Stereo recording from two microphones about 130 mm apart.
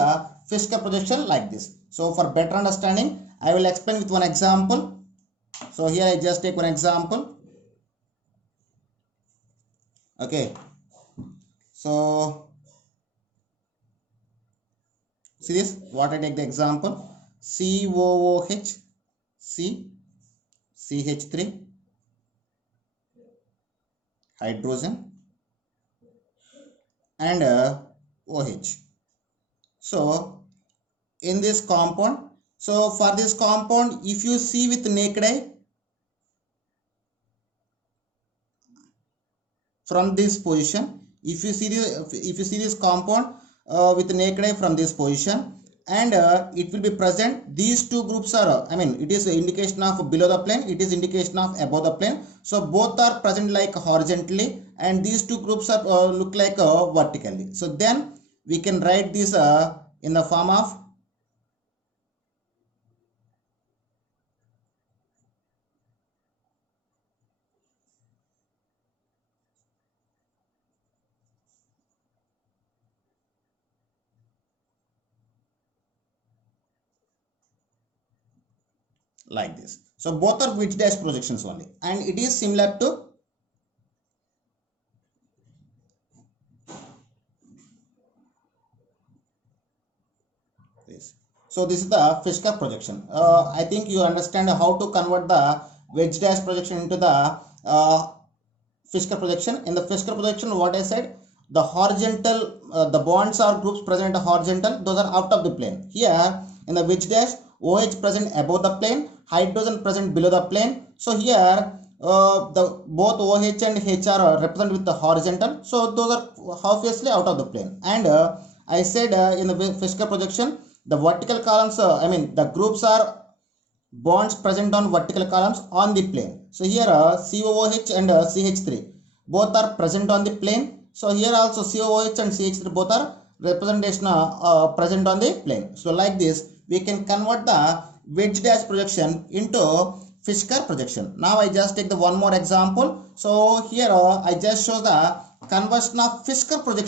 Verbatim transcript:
the Fisker projection like this. So for better understanding, I will explain with one example. So here I just take one example. Okay. So see this, what I take the example, C O O H, C, C H three, hydrogen, and uh, OH. So in this compound, so for this compound, if you see with naked eye, from this position, if you see the, if you see this compound uh, with naked eye from this position, and uh, it will be present, these two groups are, I mean, it is an indication of below the plane, it is indication of above the plane. So both are present like horizontally, and these two groups are uh, look like uh, vertically. So then we can write this uh, in the form of like this. So both are width dash projections only, and it is similar to this. So this is the Fisker projection. Uh, I think you understand how to convert the wedge dash projection into the uh, Fisker projection. In the Fisker projection, what I said, the horizontal, uh, the bonds or groups present horizontal, those are out of the plane. Here in the wedge dash, OH present above the plane, hydrogen present below the plane. So here uh, the both OH and H are represented with the horizontal. So those are obviously out of the plane. And uh, I said uh, in the Fisker projection, the vertical columns, uh, I mean the groups are bonds present on vertical columns on the plane. So here uh, C O O H and uh, C H three both are present on the plane. So here also C O O H and C H three both are representation uh, uh, present on the plane. So like this, we can convert the wedge dash projection into Fisker projection. Now I just take the one more example. So here uh, I just show the conversion of Fisker projection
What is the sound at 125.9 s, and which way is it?
Speech, 50° right (ahead or behind).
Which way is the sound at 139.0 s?
90° right.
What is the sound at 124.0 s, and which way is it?
Speech, 45° right (ahead or behind).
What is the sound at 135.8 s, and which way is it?
Speech, 65° right (ahead or behind).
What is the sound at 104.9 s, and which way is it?
Speech, 40° right (ahead or behind).